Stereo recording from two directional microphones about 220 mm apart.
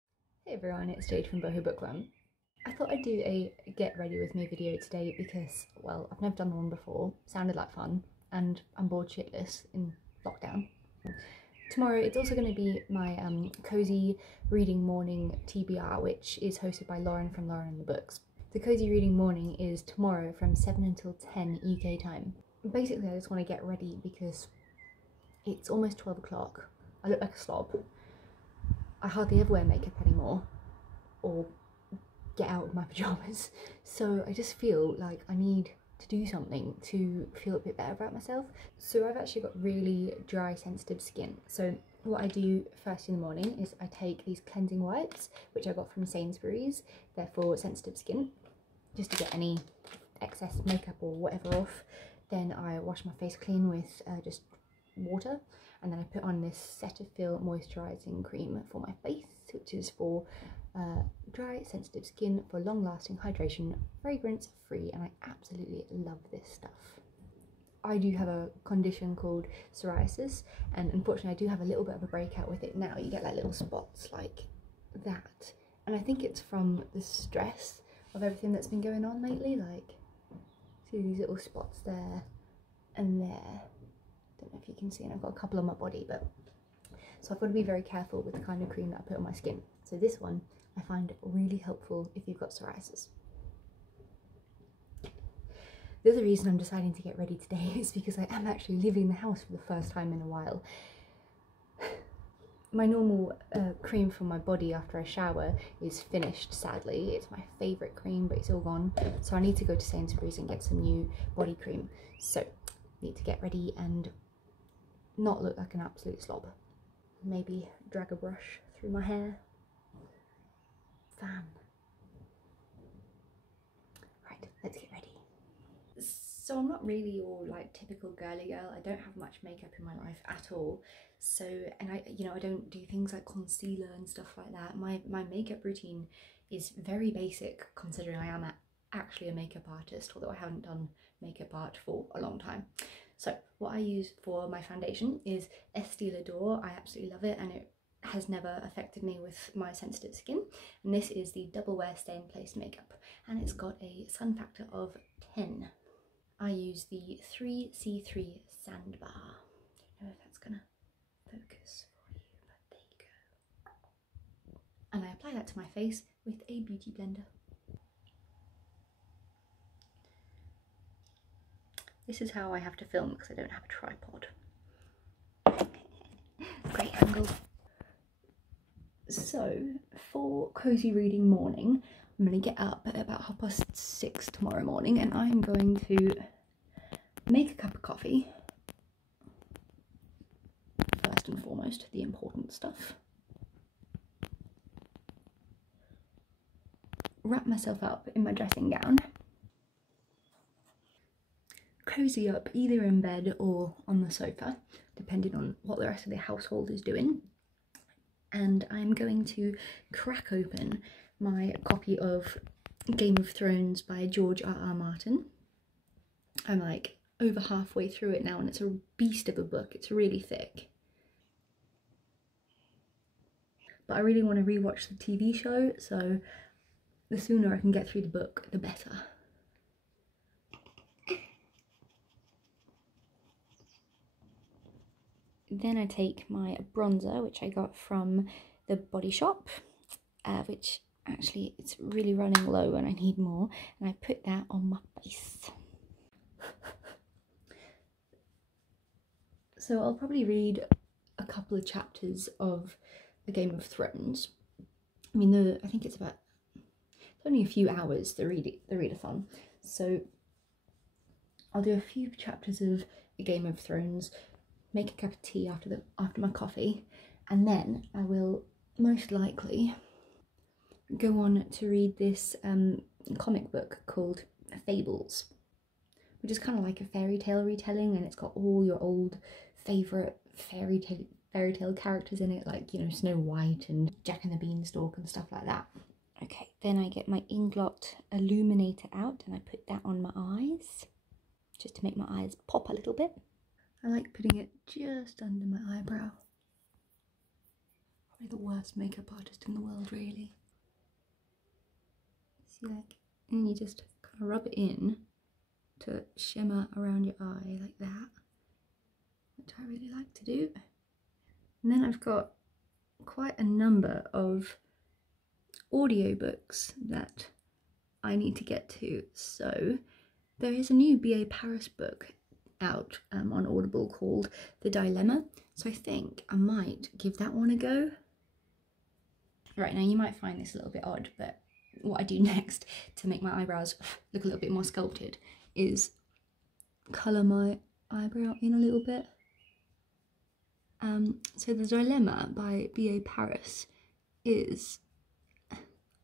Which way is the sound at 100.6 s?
5° right (ahead or behind).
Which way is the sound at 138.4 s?
10° right (ahead or behind).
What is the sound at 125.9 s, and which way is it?
Speech, 5° right (ahead or behind).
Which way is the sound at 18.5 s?
5° right (ahead or behind).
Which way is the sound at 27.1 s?
Centre (ahead or behind).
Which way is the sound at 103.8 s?
Centre (ahead or behind).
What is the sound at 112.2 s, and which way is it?
Speech, centre (ahead or behind).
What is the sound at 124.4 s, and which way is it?
Whispering, 5° right (ahead or behind).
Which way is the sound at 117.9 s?
5° right (ahead or behind).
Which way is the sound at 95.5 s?
5° right (ahead or behind).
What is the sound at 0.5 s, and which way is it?
Speech, centre (ahead or behind).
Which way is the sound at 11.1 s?
Centre (ahead or behind).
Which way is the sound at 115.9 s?
5° right (ahead or behind).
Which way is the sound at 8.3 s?
Centre (ahead or behind).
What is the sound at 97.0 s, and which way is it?
A woman's voice, 10° right (ahead or behind).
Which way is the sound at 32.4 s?
5° right (ahead or behind).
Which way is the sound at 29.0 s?
5° right (ahead or behind).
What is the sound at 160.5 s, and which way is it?
Speech, 5° right (ahead or behind).